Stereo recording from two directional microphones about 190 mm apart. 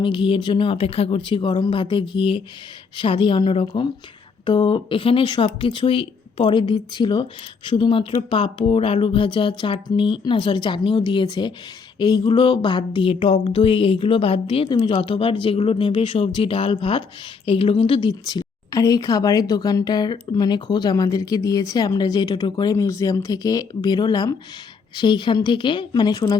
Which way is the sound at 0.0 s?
25° left (ahead or behind).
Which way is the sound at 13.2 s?
25° left (ahead or behind).